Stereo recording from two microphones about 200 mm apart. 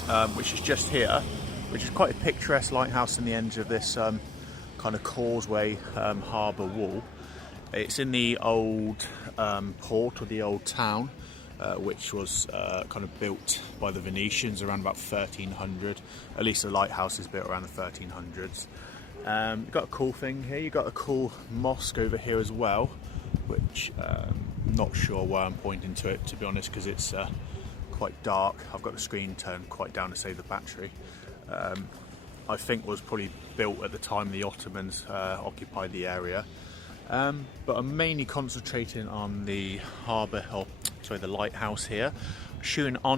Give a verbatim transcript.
um, which is just here, which is quite a picturesque lighthouse in the end of this um, kind of causeway um, harbour wall. It's in the old um, port, or the old town, uh, which was uh, kind of built by the Venetians around about thirteen hundred. At least the lighthouse is built around the thirteen hundreds. Um, you've got a cool thing here. You've got a cool mosque over here as well, which um, not sure why I'm pointing to it, to be honest, because it's uh, quite dark. I've got the screen turned quite down to save the battery. Um, I think was probably built at the time the Ottomans uh, occupied the area. Um, but I'm mainly concentrating on the harbour, or sorry, the lighthouse here, shooting on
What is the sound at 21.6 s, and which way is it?
Speech, 20° left (ahead or behind).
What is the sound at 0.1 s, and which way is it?
Speech, centre (ahead or behind).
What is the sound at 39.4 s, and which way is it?
Speech, centre (ahead or behind).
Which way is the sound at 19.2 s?
10° left (ahead or behind).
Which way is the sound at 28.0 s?
20° left (ahead or behind).